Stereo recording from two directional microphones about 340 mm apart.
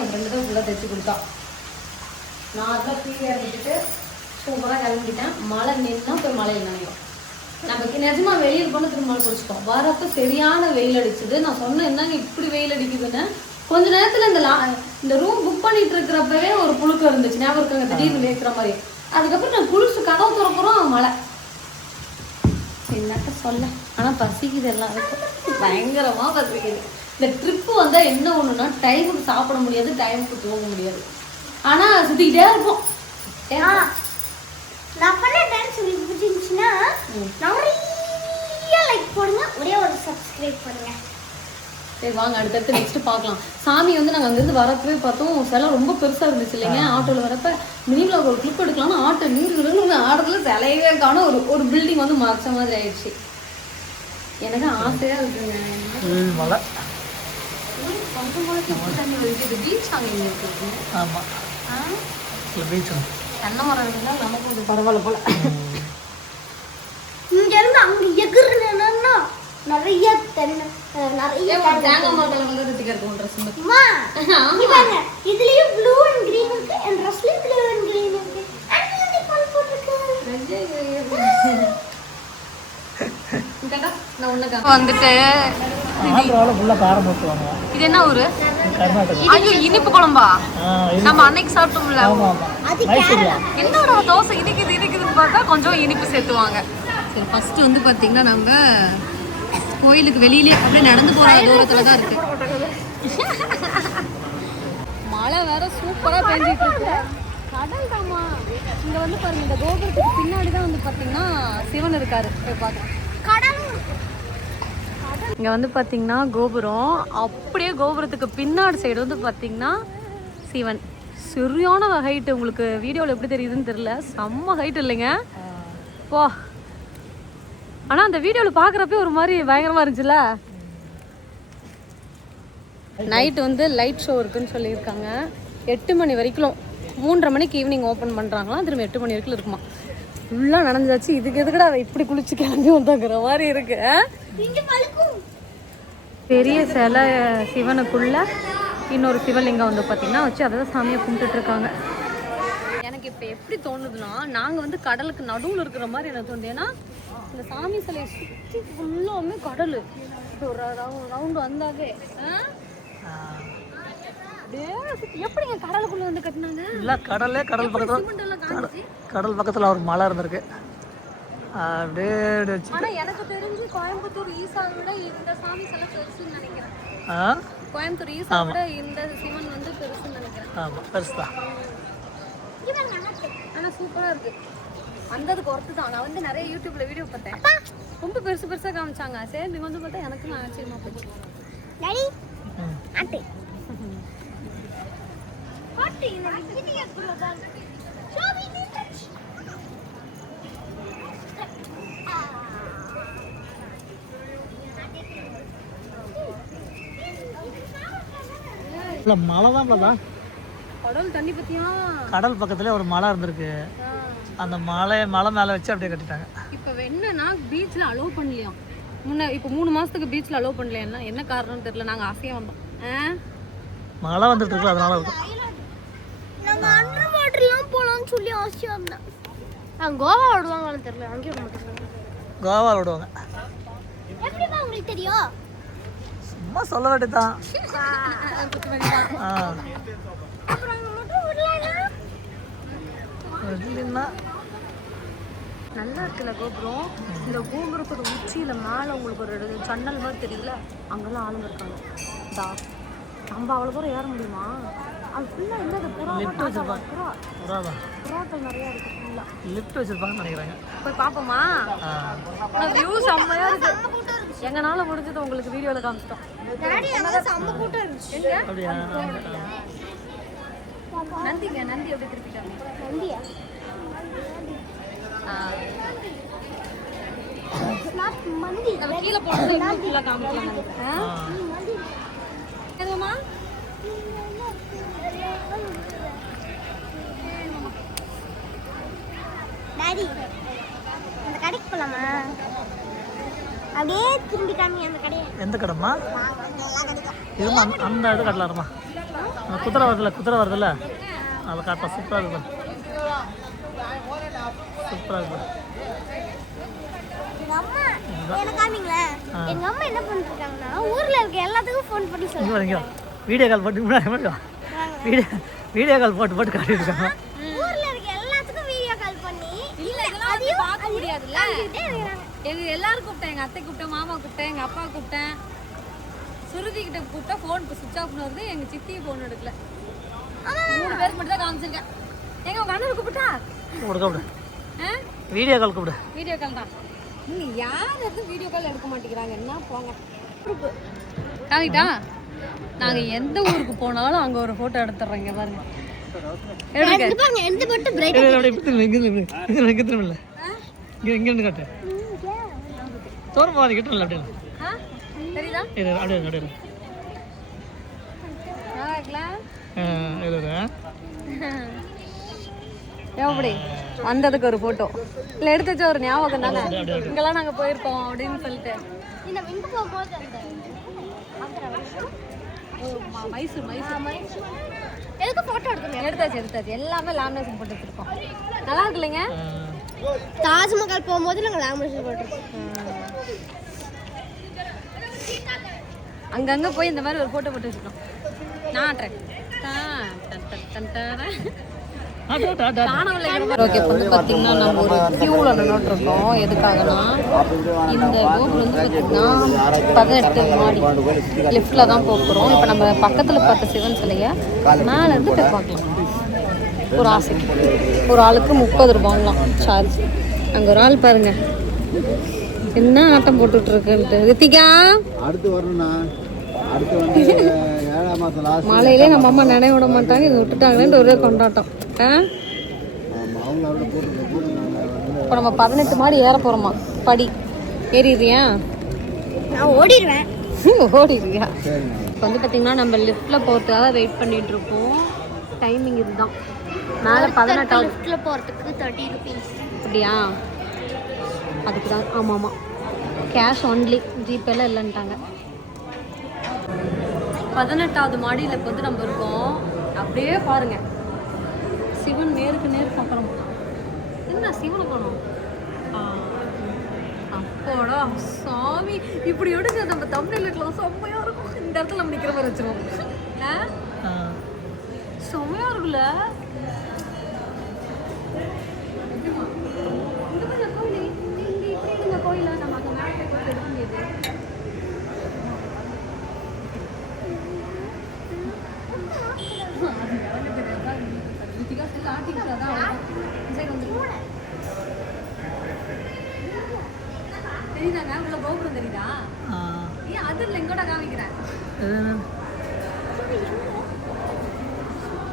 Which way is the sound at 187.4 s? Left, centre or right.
Centre.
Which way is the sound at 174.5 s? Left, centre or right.
Centre.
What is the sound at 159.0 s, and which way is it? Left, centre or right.
A woman's voice, centre.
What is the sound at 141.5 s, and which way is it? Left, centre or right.
A woman's voice, centre.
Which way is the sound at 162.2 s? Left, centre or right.
Left.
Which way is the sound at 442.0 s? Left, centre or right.
Centre.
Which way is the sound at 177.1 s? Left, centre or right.
Centre.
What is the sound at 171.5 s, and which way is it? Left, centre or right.
A woman's voice, centre.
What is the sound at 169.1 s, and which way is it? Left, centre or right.
A woman's voice, centre.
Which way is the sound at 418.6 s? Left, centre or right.
Right.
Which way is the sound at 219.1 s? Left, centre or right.
Centre.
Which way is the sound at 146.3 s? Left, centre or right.
Centre.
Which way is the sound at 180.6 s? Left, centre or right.
Centre.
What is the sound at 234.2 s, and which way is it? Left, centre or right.
Vehicle, centre.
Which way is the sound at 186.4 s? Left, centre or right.
Centre.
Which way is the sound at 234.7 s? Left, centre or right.
Centre.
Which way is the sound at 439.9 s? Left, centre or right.
Centre.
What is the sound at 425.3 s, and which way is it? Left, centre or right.
A woman's voice, centre.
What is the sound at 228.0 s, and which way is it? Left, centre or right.
Speech, centre.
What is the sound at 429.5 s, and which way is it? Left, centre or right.
Speech, centre.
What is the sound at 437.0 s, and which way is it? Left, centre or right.
A woman's voice, centre.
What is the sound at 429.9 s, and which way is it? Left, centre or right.
Speech, left.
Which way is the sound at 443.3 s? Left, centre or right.
Centre.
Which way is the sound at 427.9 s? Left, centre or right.
Right.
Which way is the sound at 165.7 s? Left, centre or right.
Centre.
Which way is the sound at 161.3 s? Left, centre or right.
Centre.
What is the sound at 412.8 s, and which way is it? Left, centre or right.
Speech, right.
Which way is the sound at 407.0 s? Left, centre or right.
Centre.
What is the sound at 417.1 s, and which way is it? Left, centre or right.
Speech, right.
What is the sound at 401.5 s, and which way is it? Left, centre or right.
Speech, centre.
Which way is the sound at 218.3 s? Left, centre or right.
Centre.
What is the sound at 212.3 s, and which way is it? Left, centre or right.
Speech, centre.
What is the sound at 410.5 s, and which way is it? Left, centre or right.
Speech, right.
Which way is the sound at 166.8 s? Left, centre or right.
Centre.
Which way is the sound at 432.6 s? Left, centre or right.
Centre.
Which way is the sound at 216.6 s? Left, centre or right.
Left.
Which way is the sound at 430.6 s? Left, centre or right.
Right.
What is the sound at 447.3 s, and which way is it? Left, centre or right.
A woman's voice, centre.